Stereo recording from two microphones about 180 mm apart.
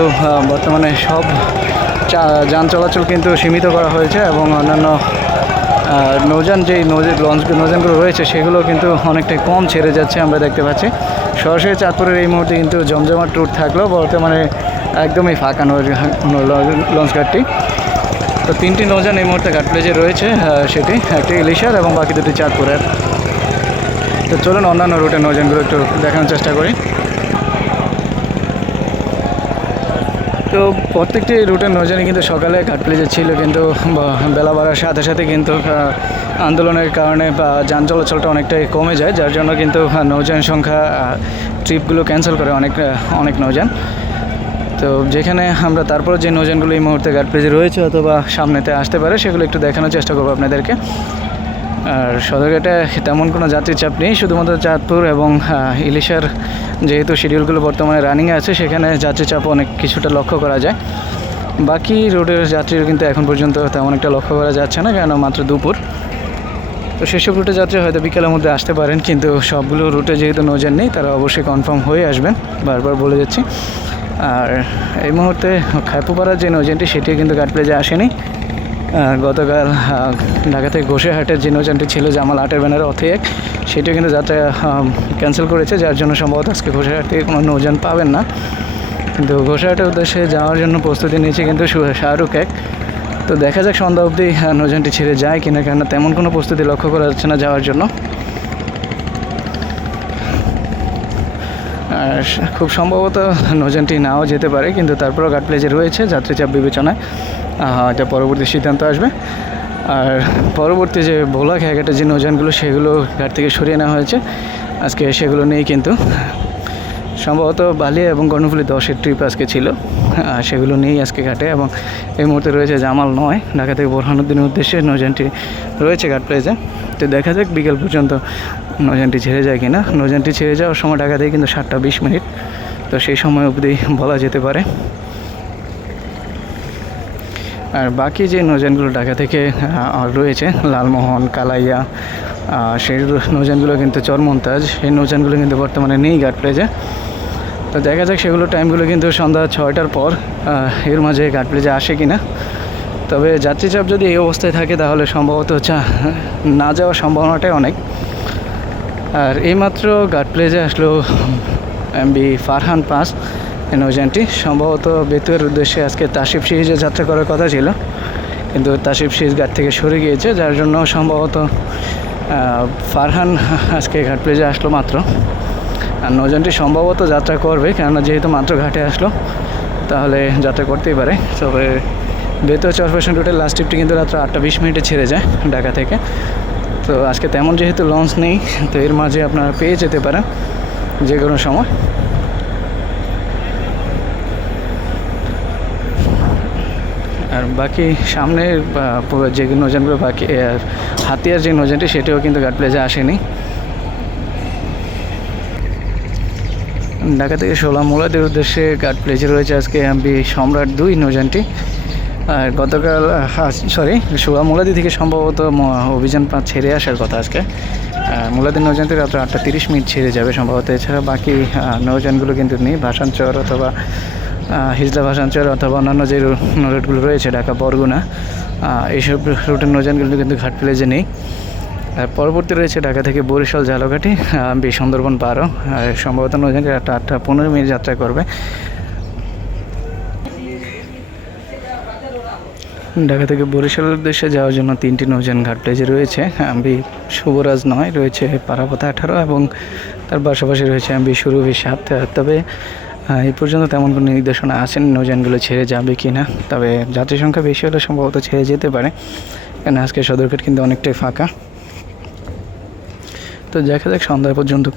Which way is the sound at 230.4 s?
10° left (ahead or behind).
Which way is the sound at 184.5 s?
15° left (ahead or behind).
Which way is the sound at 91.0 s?
5° left (ahead or behind).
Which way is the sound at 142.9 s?
15° left (ahead or behind).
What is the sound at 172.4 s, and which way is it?
Speech, 25° left (ahead or behind).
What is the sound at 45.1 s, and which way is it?
Speech, 15° left (ahead or behind).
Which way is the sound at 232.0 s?
15° left (ahead or behind).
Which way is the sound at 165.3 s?
30° left (ahead or behind).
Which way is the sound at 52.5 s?
Centre (ahead or behind).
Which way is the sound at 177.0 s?
15° left (ahead or behind).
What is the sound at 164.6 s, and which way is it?
Speech, 45° left (ahead or behind).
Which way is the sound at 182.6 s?
20° left (ahead or behind).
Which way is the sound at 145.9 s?
Centre (ahead or behind).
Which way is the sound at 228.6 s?
20° left (ahead or behind).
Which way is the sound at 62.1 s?
15° left (ahead or behind).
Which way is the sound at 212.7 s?
20° left (ahead or behind).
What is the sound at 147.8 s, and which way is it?
Speech, 15° left (ahead or behind).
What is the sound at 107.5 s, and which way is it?
Speech, centre (ahead or behind).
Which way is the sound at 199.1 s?
30° left (ahead or behind).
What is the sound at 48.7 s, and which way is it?
Speech, 10° left (ahead or behind).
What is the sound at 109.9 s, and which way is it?
Speech, 15° left (ahead or behind).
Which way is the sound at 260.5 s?
40° left (ahead or behind).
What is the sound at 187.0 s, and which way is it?
Speech, 15° left (ahead or behind).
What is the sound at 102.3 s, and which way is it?
Speech, 20° left (ahead or behind).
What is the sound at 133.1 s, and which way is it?
Speech, 5° left (ahead or behind).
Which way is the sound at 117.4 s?
15° left (ahead or behind).